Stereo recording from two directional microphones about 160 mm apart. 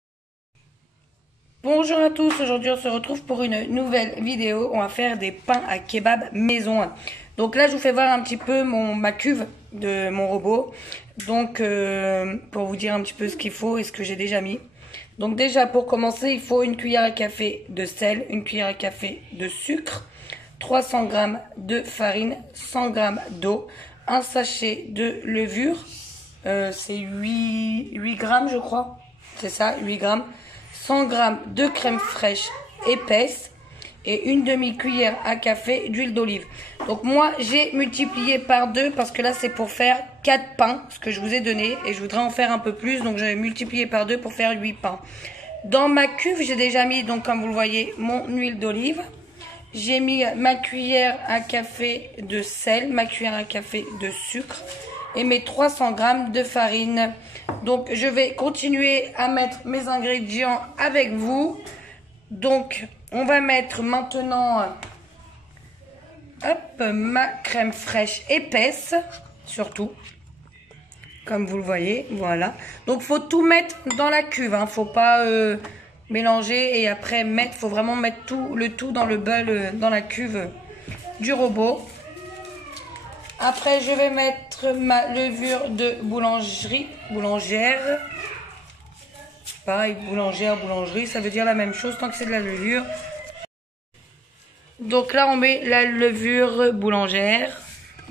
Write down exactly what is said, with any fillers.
Bonjour à tous, aujourd'hui on se retrouve pour une nouvelle vidéo. On va faire des pains à kebab maison. Donc là je vous fais voir un petit peu mon, ma cuve de mon robot. Donc euh, pour vous dire un petit peu ce qu'il faut et ce que j'ai déjà mis. Donc déjà pour commencer il faut une cuillère à café de sel, une cuillère à café de sucre, trois cents grammes de farine, cent grammes d'eau, un sachet de levure, euh, c'est huit grammes je crois, c'est ça, huit grammes. cent grammes de crème fraîche épaisse et une demi-cuillère à café d'huile d'olive. Donc moi j'ai multiplié par deux parce que là c'est pour faire quatre pains, ce que je vous ai donné, et je voudrais en faire un peu plus, donc j'ai multiplié par deux pour faire huit pains. Dans ma cuve j'ai déjà mis, donc comme vous le voyez, mon huile d'olive. J'ai mis ma cuillère à café de sel, ma cuillère à café de sucre et mes trois cents grammes de farine. Donc je vais continuer à mettre mes ingrédients avec vous. Donc on va mettre maintenant hop, ma crème fraîche épaisse, surtout, comme vous le voyez, voilà. Donc faut tout mettre dans la cuve, hein. Faut pas euh, mélanger et après mettre, faut vraiment mettre tout le tout dans le bol, euh, dans la cuve du robot. Après, je vais mettre ma levure de boulangerie, boulangère. Pareil, boulangère, boulangerie, ça veut dire la même chose tant que c'est de la levure. Donc là, on met la levure boulangère.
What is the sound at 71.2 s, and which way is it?
A woman's voice, 10° left (ahead or behind).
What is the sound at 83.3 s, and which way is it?
A woman's voice, 20° left (ahead or behind).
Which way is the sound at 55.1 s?
20° left (ahead or behind).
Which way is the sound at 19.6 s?
10° left (ahead or behind).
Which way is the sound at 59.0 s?
15° left (ahead or behind).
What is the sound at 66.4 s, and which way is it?
A woman's voice, 15° left (ahead or behind).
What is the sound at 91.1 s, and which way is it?
A man's voice, 10° left (ahead or behind).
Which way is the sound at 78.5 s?
10° left (ahead or behind).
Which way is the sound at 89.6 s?
15° left (ahead or behind).